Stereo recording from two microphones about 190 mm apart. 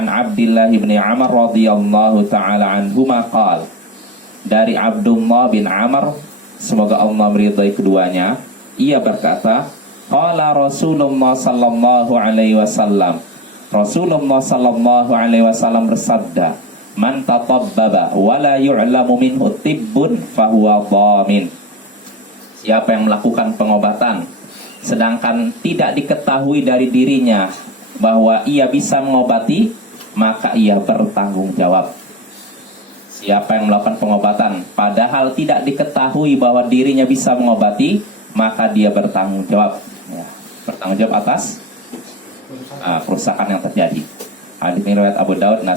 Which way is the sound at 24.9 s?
45° right (ahead or behind).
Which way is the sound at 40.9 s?
40° right (ahead or behind).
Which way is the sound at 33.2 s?
45° right (ahead or behind).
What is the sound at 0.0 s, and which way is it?
A man's voice, 40° right (ahead or behind).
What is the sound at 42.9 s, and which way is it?
Speech, 40° right (ahead or behind).